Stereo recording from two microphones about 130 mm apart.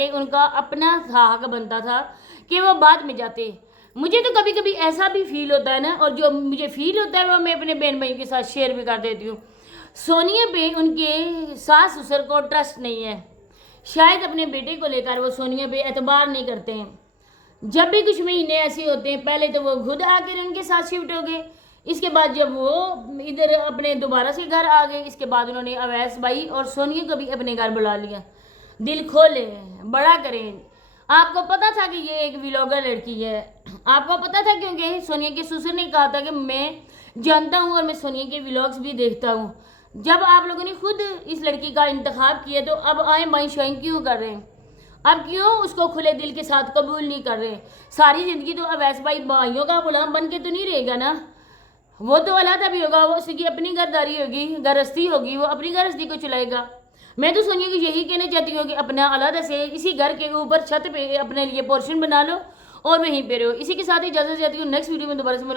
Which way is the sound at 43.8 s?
20° right (ahead or behind).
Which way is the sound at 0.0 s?
20° right (ahead or behind).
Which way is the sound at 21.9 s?
25° right (ahead or behind).